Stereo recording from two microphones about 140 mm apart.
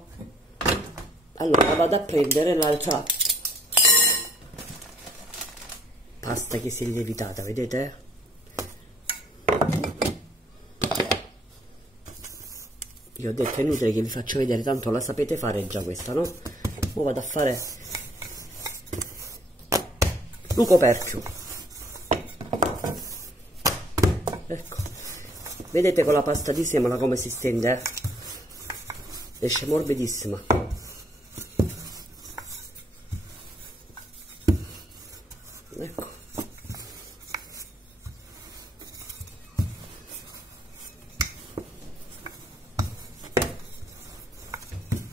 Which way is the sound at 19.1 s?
20° right (ahead or behind).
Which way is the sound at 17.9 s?
25° right (ahead or behind).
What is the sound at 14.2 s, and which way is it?
Speech, 30° left (ahead or behind).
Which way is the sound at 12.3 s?
25° right (ahead or behind).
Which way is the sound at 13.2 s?
60° right (ahead or behind).